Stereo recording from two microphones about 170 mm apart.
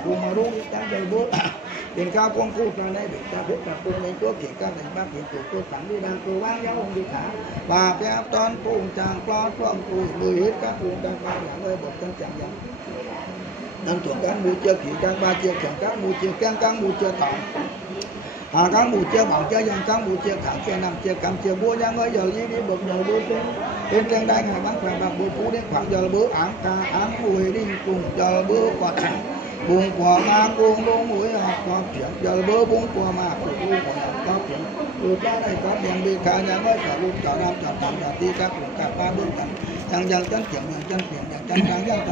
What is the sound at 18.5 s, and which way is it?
A man's voice, 60° left (ahead or behind).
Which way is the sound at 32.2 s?
60° left (ahead or behind).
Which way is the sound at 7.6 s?
60° left (ahead or behind).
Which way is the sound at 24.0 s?
60° left (ahead or behind).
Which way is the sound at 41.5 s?
65° left (ahead or behind).